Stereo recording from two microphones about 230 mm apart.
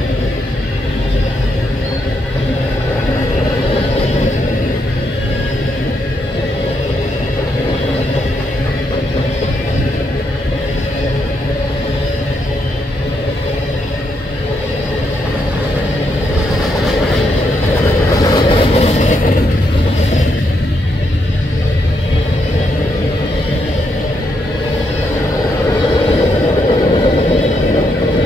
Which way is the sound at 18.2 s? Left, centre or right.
Centre.